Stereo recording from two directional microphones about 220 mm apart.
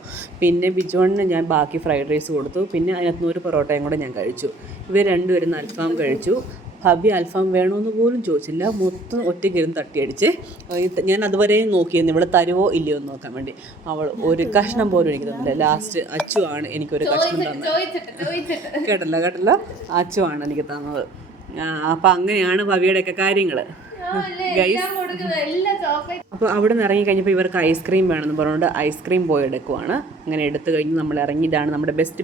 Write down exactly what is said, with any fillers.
പിന്നെ ബിജുവണ്ണന് ഞാൻ ബാക്കി ഫ്രൈഡ് റൈസ് കൊടുത്തു. പിന്നെ അതിനകത്ത് ഒരു പൊറോട്ടയും കൂടെ ഞാൻ കഴിച്ചു. ഇവർ രണ്ടുപേരും അൽഫാം കഴിച്ചു. ഭവ്യ അൽഫാം വേണമെന്ന് പോലും ചോദിച്ചില്ല, മൊത്തം ഒറ്റയ്ക്കിരുന്ന് തട്ടിയടിച്ച്. ഞാൻ അതുവരെയും നോക്കിയിരുന്നു ഇവിടെ തരുമോ ഇല്ലയോ എന്ന് നോക്കാൻ വേണ്ടി. അവൾ ഒരു കഷ്ണം പോലും എനിക്ക് തന്നില്ല. ലാസ്റ്റ് അച്ചു ആണ് എനിക്കൊരു കഷ്ണം തന്നത്. കേട്ടല്ലോ കേട്ടല്ലോ അച്ചു ആണ് എനിക്ക് തന്നത്. അപ്പം അങ്ങനെയാണ് ഭവ്യയുടെയൊക്കെ കാര്യങ്ങൾ. അപ്പോൾ അവിടെ നിന്ന് ഇറങ്ങി കഴിഞ്ഞപ്പോൾ ഇവർക്ക് ഐസ്ക്രീം വേണമെന്ന് പറഞ്ഞുകൊണ്ട് ഐസ്ക്രീം പോയി എടുക്കുവാണ്. അങ്ങനെ എടുത്തു കഴിഞ്ഞ് നമ്മൾ ഇറങ്ങിയതാണ് നമ്മുടെ ബെസ്റ്റ്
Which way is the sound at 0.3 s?
10° right (ahead or behind).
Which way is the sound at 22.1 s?
Centre (ahead or behind).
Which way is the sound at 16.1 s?
10° right (ahead or behind).